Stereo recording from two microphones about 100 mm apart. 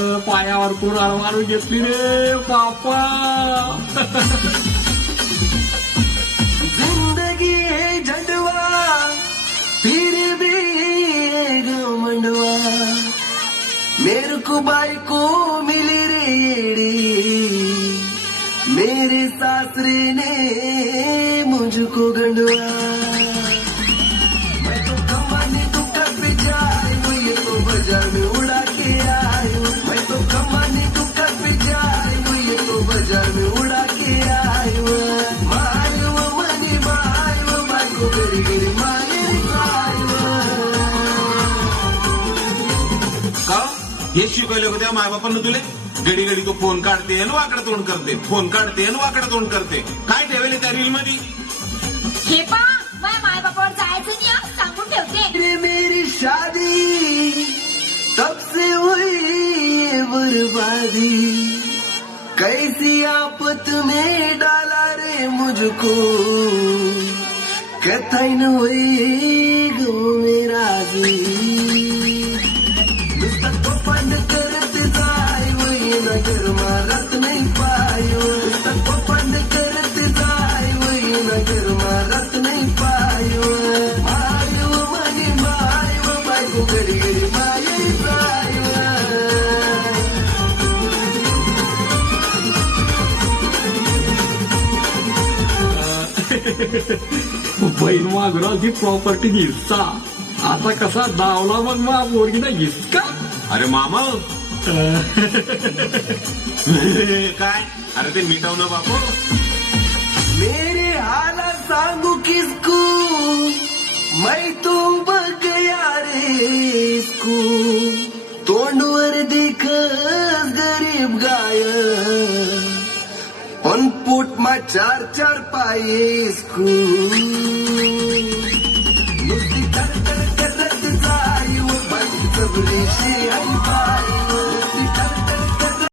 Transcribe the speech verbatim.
पायावर कुराळ मारून घेतली रे बापा. जिंदगी है झंडवा फिर भी घमंडवा मेरे को बाइको मिली रेड़ी मेरे सासरे ने मुझको गंडवा. मैं तो कमाने दुकान पे जाए वो ये तो बाजार में उड़ा के आए. मैं तो कमाने दुकान पे जाए वो ये तो बाजार में उड़ा के आए. माय वो मनी माय वो माय को गरी गरी माय का हे शिकवलं होत्या माय बापांना तुले. गडी गडी तो फोन काढते आणि वाकडं तोंड करते, फोन काढते आणि वाकडं तोंड करते. काय ठेवले त्या रील मध्ये? हे पा माझ्या माय बापावर जायचं नाही सांगून ठेवते. मेरी शादी तब से हुई बर्बादी कैसी आफत में डाला रे मुझको कथाई न हुई गो मेरा जी. नगर मारत नहीं पायो तक बंद करत जाय वही नगर मारत नहीं पायो. आयो मनी मायो बायको गडी गडी माये जायो. बहीण मागराची प्रॉपर्टी हिस्सा आता कसा दावला मग मा पोरगीना हिसका. अरे मामा काय अरे ते मिटवणं बापू. मेरे हालात सांगू किसको मैं तो बग गया रे इसको तोंडवर देखस गरीब गाय पण पोट मा चार चार पाये इसको. नुसती टरटर करत जाय वो बाई सबरीशी आणि बाई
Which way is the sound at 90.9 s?
20° left (ahead or behind).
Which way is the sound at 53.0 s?
35° left (ahead or behind).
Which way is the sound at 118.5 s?
20° left (ahead or behind).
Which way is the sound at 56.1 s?
25° left (ahead or behind).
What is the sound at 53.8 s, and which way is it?
Music, 25° left (ahead or behind).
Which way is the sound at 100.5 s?
25° left (ahead or behind).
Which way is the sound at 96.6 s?
40° left (ahead or behind).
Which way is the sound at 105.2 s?
35° left (ahead or behind).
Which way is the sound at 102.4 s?
35° left (ahead or behind).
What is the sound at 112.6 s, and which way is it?
Jingle bell, 25° left (ahead or behind).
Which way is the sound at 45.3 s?
30° left (ahead or behind).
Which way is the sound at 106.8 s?
25° left (ahead or behind).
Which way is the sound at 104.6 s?
30° left (ahead or behind).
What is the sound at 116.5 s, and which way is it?
Music, 25° left (ahead or behind).